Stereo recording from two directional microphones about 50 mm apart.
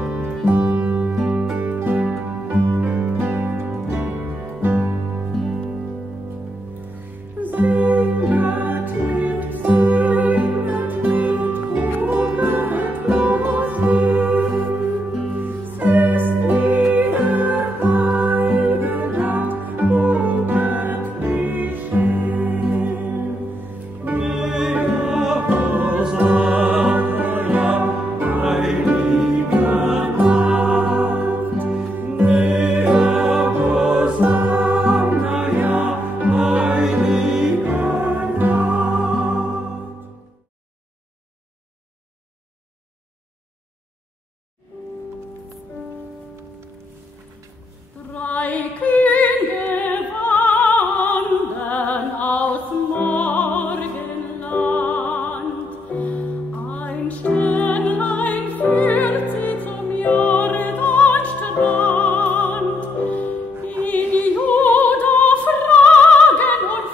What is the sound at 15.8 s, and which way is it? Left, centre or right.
Music, right.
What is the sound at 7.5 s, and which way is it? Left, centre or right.
Music, right.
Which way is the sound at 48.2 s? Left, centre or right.
Left.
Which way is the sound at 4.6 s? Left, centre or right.
Right.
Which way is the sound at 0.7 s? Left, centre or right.
Right.